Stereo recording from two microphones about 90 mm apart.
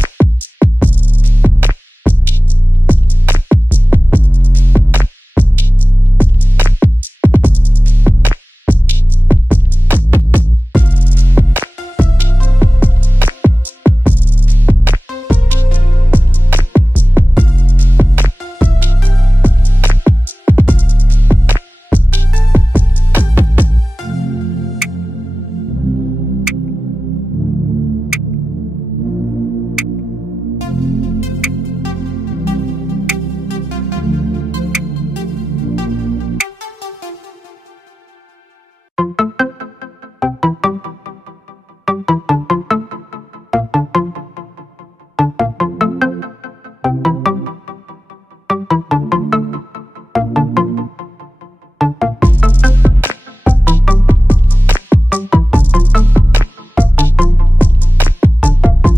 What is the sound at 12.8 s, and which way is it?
Music, 20° right (ahead or behind).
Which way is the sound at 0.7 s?
20° right (ahead or behind).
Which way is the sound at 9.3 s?
20° right (ahead or behind).